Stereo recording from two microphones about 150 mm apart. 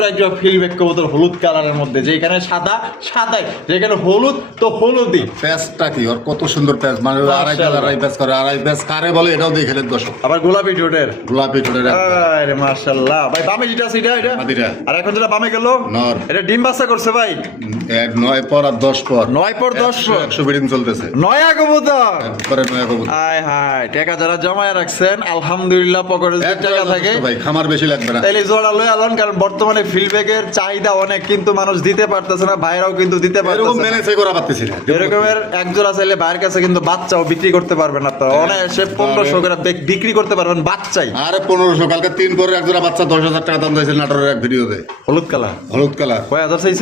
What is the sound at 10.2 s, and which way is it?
A man's voice, 25° left (ahead or behind).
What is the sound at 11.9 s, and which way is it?
A man's voice, 30° left (ahead or behind).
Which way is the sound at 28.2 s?
25° left (ahead or behind).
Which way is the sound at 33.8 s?
40° right (ahead or behind).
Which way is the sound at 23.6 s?
40° left (ahead or behind).